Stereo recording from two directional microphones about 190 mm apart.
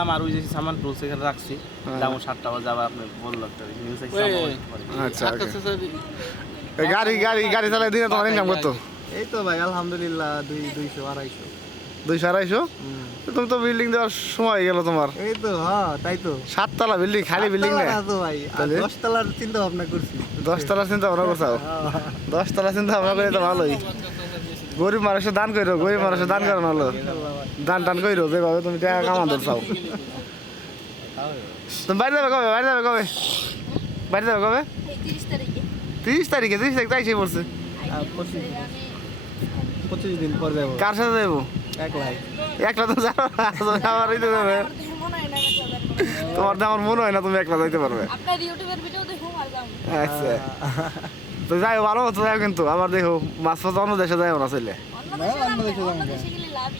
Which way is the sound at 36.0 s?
5° right (ahead or behind).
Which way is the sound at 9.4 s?
20° left (ahead or behind).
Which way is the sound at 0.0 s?
25° left (ahead or behind).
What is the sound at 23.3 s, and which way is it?
Speech, 15° right (ahead or behind).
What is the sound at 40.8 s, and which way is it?
Speech, 5° right (ahead or behind).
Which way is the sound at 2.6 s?
20° left (ahead or behind).